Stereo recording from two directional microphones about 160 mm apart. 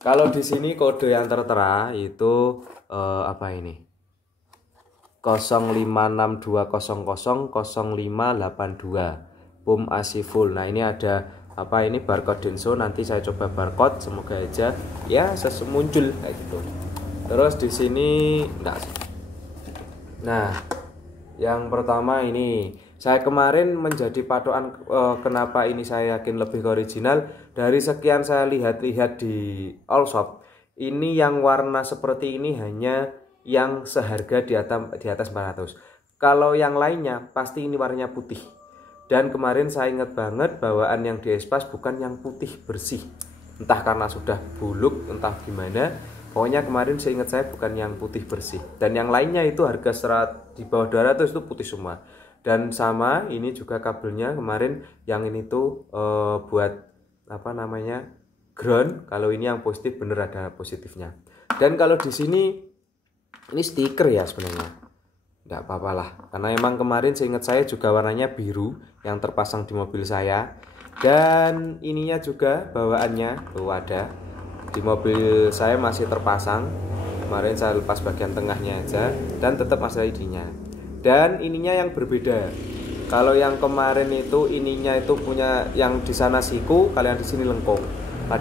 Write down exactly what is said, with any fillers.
Kalau di sini kode yang tertera itu eh, apa ini? nol lima enam dua nol nol nol lima delapan dua pum A C full. Nah, ini ada apa ini barcode Denso. Nanti saya coba barcode, semoga aja ya semuncul kayak gitu. Terus di sini enggak sih. Nah, yang pertama ini saya kemarin menjadi patokan eh, kenapa ini saya yakin lebih ke original. Dari sekian saya lihat-lihat di all shop, ini yang warna seperti ini hanya yang seharga di atas di atas empat ratus. Kalau yang lainnya pasti ini warnanya putih. Dan kemarin saya ingat banget bawaan yang di Espas bukan yang putih bersih. Entah karena sudah buluk, entah gimana. Pokoknya kemarin saya ingat saya bukan yang putih bersih. Dan yang lainnya itu harga serat di bawah dua ratus itu putih semua. Dan sama ini juga kabelnya kemarin yang ini tuh eh, buat apa namanya ground. Kalau ini yang positif bener ada positifnya. Dan kalau di sini ini stiker ya sebenarnya, tidak apa-apa lah, karena emang kemarin seingat saya juga warnanya biru yang terpasang di mobil saya. Dan ininya juga bawaannya tuh ada di mobil saya masih terpasang. Kemarin saya lepas bagian tengahnya aja dan tetap masih ininya. Dan ininya yang berbeda. Kalau yang kemarin itu ininya itu punya yang di sana siku, kalian di sini lengkung.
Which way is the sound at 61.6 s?
25° left (ahead or behind).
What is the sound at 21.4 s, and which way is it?
A man's voice, 5° left (ahead or behind).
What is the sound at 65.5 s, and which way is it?
Speech, 20° left (ahead or behind).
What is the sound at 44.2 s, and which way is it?
Speech, 15° left (ahead or behind).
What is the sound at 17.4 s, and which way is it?
Speech, 25° left (ahead or behind).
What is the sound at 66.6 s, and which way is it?
A man's voice, 25° left (ahead or behind).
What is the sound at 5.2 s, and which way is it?
Speech, 25° left (ahead or behind).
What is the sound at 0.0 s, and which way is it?
Speech, 25° left (ahead or behind).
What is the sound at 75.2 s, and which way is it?
A man's voice, 20° left (ahead or behind).